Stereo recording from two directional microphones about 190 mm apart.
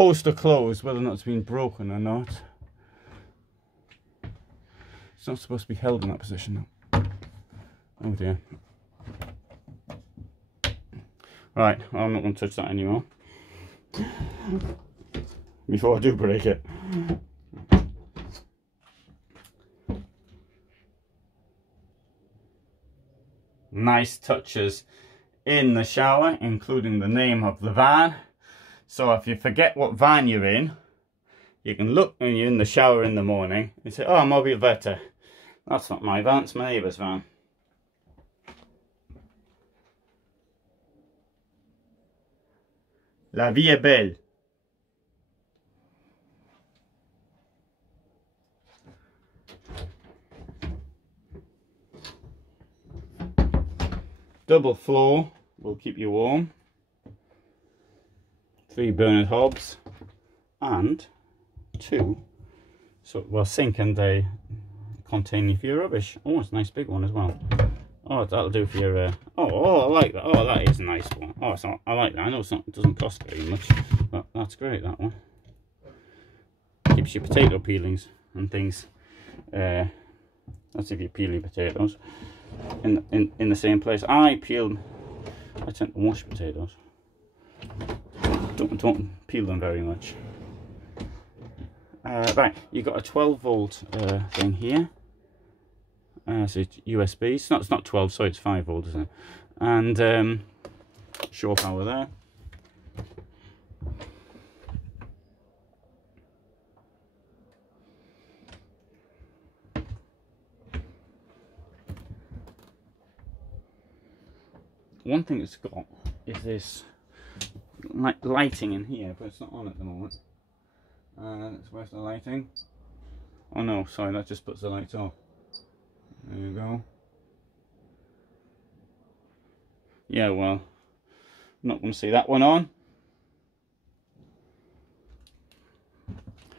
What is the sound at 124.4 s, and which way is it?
Speech, 30° right (ahead or behind).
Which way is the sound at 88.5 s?
20° right (ahead or behind).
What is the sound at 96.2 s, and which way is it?
Speech, 10° right (ahead or behind).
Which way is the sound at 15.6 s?
20° right (ahead or behind).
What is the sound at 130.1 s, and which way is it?
Speech, 40° right (ahead or behind).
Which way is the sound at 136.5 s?
20° right (ahead or behind).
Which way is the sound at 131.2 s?
20° right (ahead or behind).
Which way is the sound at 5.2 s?
5° right (ahead or behind).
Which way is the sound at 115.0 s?
5° right (ahead or behind).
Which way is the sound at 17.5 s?
20° right (ahead or behind).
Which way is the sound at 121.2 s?
10° right (ahead or behind).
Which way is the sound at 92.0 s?
15° right (ahead or behind).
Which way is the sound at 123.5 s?
10° right (ahead or behind).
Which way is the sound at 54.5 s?
15° right (ahead or behind).